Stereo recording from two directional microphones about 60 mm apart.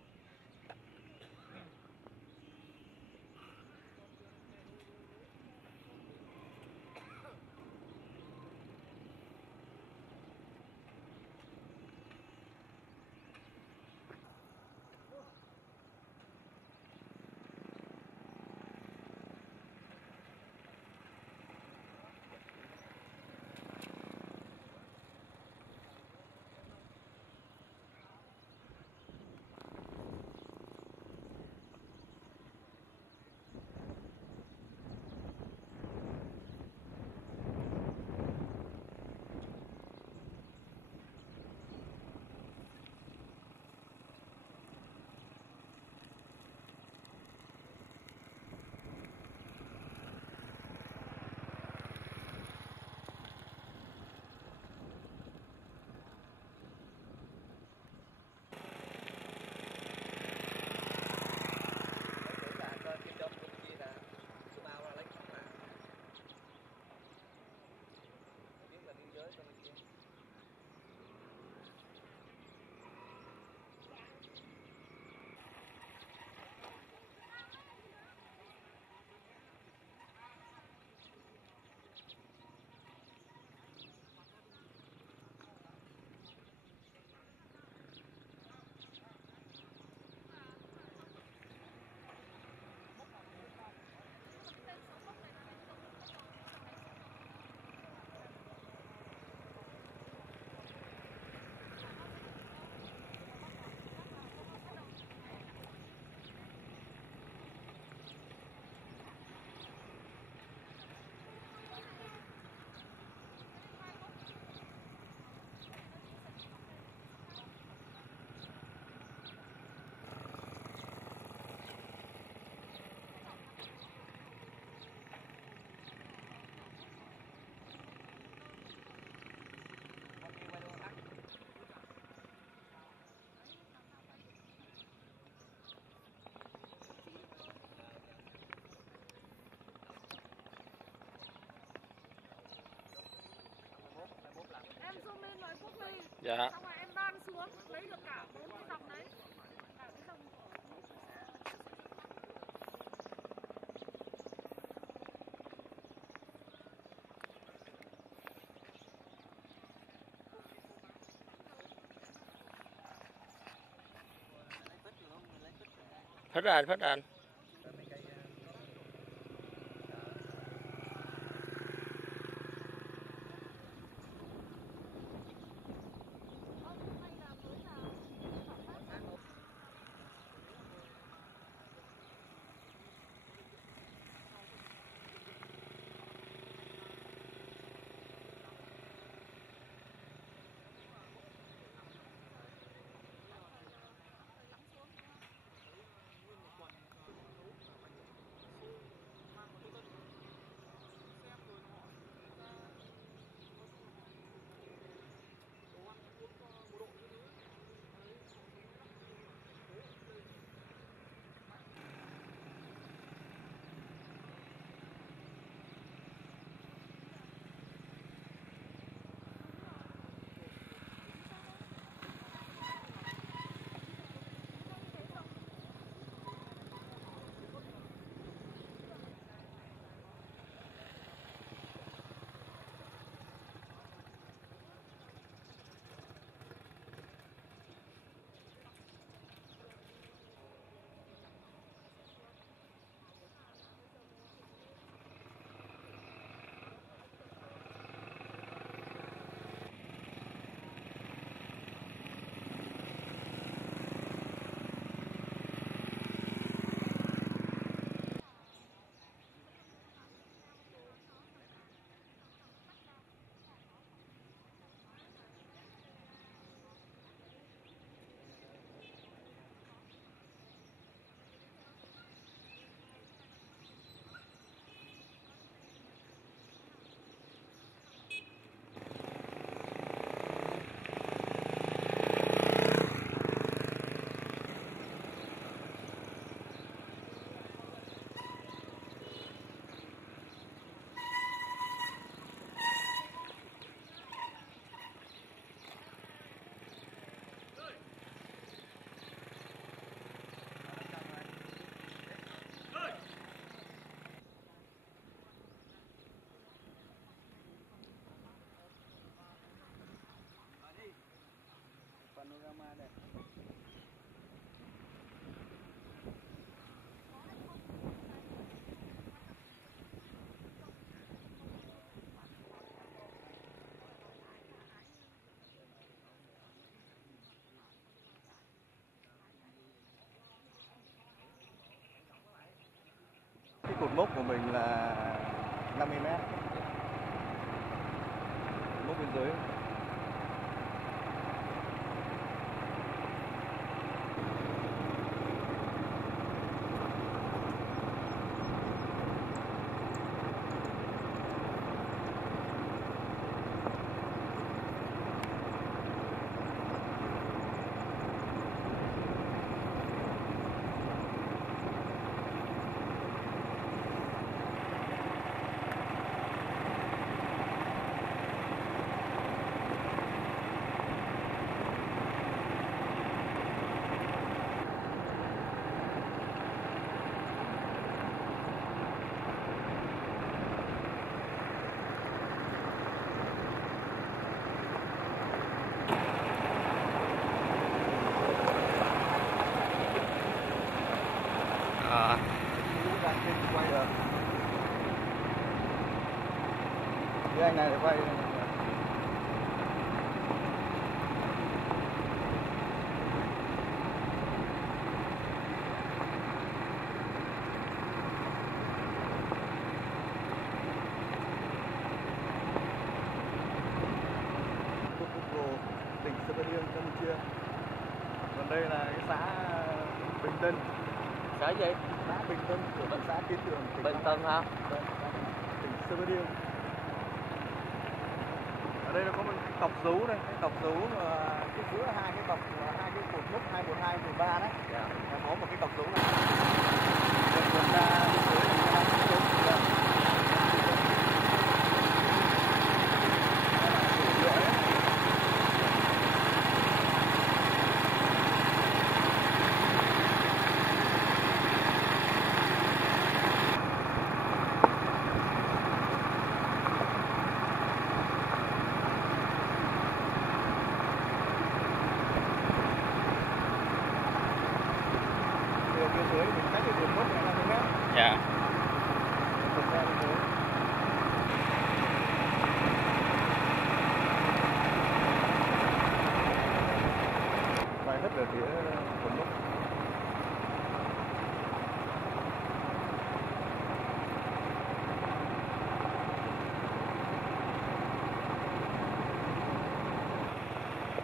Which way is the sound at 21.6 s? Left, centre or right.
Right.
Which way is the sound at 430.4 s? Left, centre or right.
Right.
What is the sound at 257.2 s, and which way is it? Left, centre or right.
Vehicle, left.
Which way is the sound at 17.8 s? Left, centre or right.
Left.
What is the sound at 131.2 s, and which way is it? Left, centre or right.
Helicopter, right.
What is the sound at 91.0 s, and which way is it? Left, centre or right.
Vehicle, centre.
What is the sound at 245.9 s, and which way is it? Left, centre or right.
Vehicle, left.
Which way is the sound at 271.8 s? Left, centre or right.
Left.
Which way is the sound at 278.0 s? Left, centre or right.
Centre.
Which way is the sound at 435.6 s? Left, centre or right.
Right.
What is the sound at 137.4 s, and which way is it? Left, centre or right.
Helicopter, right.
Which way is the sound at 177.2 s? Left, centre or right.
Right.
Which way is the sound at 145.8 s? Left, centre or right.
Left.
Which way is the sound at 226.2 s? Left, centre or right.
Right.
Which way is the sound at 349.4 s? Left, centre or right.
Left.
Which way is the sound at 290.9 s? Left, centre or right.
Left.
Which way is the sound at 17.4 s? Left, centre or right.
Left.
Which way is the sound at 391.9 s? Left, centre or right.
Right.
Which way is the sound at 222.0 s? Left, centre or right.
Right.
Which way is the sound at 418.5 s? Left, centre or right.
Centre.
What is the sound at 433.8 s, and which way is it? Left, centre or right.
Speech, right.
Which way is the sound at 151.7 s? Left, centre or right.
Left.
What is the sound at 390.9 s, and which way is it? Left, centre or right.
Rain, right.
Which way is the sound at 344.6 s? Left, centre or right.
Centre.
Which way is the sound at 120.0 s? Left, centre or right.
Left.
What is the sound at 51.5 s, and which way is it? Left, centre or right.
Vehicle, right.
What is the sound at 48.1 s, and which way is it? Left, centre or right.
Vehicle, left.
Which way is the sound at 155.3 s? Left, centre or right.
Right.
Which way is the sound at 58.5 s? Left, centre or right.
Centre.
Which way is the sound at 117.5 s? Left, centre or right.
Left.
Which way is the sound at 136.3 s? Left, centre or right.
Left.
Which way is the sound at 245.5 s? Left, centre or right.
Centre.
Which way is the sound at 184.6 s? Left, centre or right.
Left.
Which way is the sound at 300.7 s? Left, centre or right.
Centre.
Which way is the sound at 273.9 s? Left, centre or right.
Left.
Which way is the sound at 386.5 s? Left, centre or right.
Centre.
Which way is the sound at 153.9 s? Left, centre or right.
Left.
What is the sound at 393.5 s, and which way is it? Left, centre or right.
Vehicle, right.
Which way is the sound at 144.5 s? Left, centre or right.
Left.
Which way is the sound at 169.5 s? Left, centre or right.
Left.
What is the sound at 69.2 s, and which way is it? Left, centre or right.
Vehicle, right.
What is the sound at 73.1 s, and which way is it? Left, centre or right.
Vehicle, centre.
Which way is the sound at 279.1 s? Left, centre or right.
Centre.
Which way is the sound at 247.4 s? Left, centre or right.
Centre.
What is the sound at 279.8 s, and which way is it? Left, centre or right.
Vehicle, centre.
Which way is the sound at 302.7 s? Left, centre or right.
Centre.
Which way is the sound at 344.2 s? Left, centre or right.
Centre.